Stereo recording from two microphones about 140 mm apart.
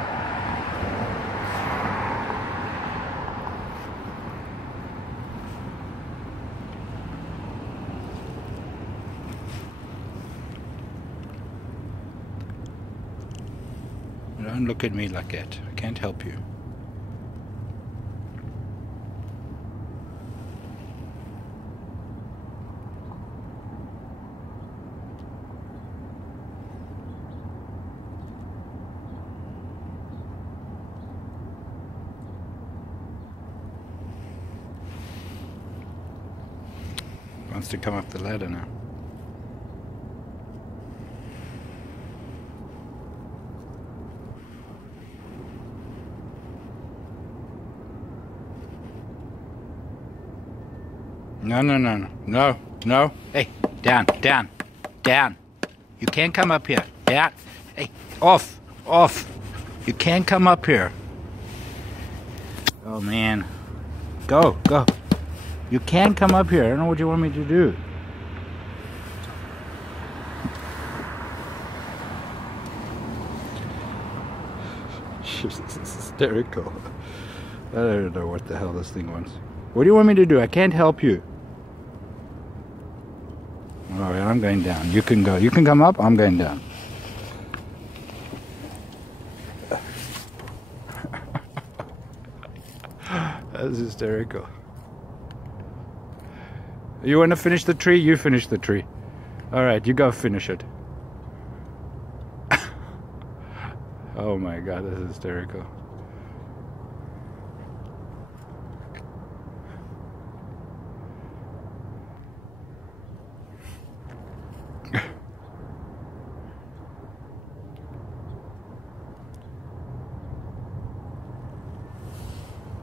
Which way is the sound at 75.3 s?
Centre (ahead or behind).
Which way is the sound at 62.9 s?
Centre (ahead or behind).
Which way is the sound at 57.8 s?
20° right (ahead or behind).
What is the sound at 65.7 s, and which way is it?
Speech, 5° left (ahead or behind).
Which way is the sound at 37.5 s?
5° left (ahead or behind).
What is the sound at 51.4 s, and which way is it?
Speech, 5° left (ahead or behind).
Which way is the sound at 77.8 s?
5° right (ahead or behind).